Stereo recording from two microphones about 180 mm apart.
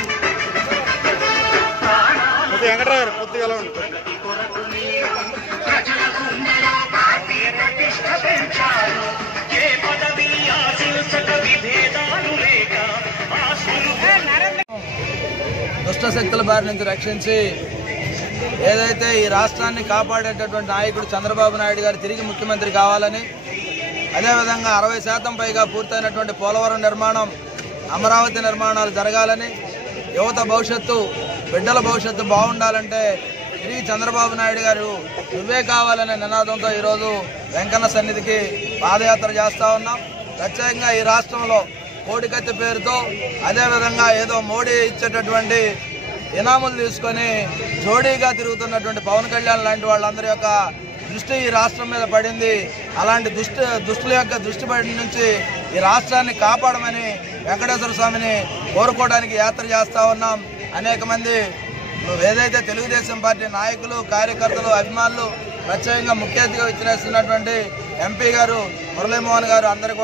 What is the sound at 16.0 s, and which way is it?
A man's voice, 5° right (ahead or behind).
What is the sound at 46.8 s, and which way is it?
A man's voice, centre (ahead or behind).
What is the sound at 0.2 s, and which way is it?
Music, 15° left (ahead or behind).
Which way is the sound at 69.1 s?
Centre (ahead or behind).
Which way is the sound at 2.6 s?
5° right (ahead or behind).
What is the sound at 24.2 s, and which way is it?
A man's voice, 5° right (ahead or behind).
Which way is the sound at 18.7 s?
5° right (ahead or behind).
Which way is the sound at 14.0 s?
20° right (ahead or behind).